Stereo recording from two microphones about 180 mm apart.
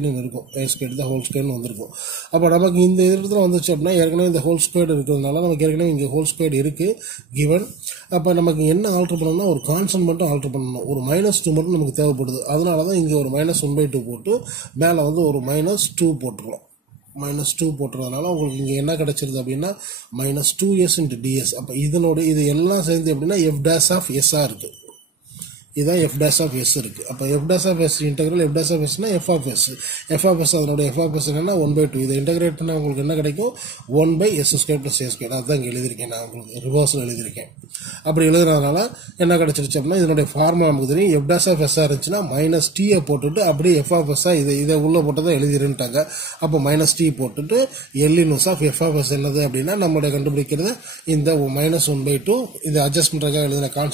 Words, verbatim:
இருக்கும் a square தான் whole ஸ்கொயர்னு வந்திருக்கும். அப்போ நமக்கு இந்த இடத்துல வந்துச்சு அப்படின்னா ஏற்கனவே இந்த ஹோல் ஸ்கொயர் இருக்கிறதுனால நமக்கு ஏற்கனவே இங்கே ஹோல் ஸ்கொயர் இருக்குது கிவன். அப்போ நமக்கு என்ன ஆல்ட்ரு பண்ணணும்னா ஒரு கான்ஸ்டன்ட் மட்டும் ஆல்ட்ரு பண்ணணும். ஒரு மைனஸ் டூ மட்டும் நமக்கு தேவைப்படுது. அதனால தான் இங்கே ஒரு மைனஸ் ஒன் பை டூ போட்டு மேலே வந்து ஒரு மைனஸ் டூ போட்டுருவோம். மைனஸ் டூ போட்டுறதுனால உங்களுக்கு இங்கே என்ன கிடச்சிருது அப்படின்னா minus two S into DS. அப்போ இதனோட இது எல்லாம் சேர்ந்து எப்படின்னா எஃப் டேஸ் ஆஃப் எஸ்ஸாக இருக்குது. இதுதான் எஃப் டேஸ் ஆஃப் எஸ் இருக்குது. அப்போ F days of S integral F days of எஸ்னா F of S. F of S அதனோட எஃப் ஆஃப் எஸ் என்னன்னா ஒன் பை டூ. இதை இன்டெகிரேட் பண்ணால் உங்களுக்கு என்ன கிடைக்கும் one by S square plus A square. அதுதான் இங்கே எழுதியிருக்கேன், நான் உங்களுக்கு ரிவர்ஸில் எழுதியிருக்கேன். அப்படி எழுதுறதுனால என்ன கிடச்சிருச்சு அப்படின்னா இதனுடைய ஃபார்முலா நமக்கு தெரியும். எஃப் டேஸ் ஆஃப் எஸ்ஸாக இருந்துச்சுன்னா மைனஸ் டீயை போட்டுட்டு அப்படியே எஃப் ஆஃப் எஸ்ஸாக இதை இதை உள்ளே போட்டு தான் எழுதிருந்துட்டாங்க. அப்போ மைனஸ் டி போட்டுட்டு L inverse of F of S என்னது அப்படின்னா நம்மளுடைய கண்டுபிடிக்கிறது இந்த மைனஸ் ஒன் பை டூ. இதை அட்ஜஸ்ட் பண்ணுறதுக்காக எழுதின கான்ஸ்டன்ட்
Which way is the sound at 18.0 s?
55° right (ahead or behind).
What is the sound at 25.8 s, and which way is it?
Speech, 70° right (ahead or behind).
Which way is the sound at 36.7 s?
70° right (ahead or behind).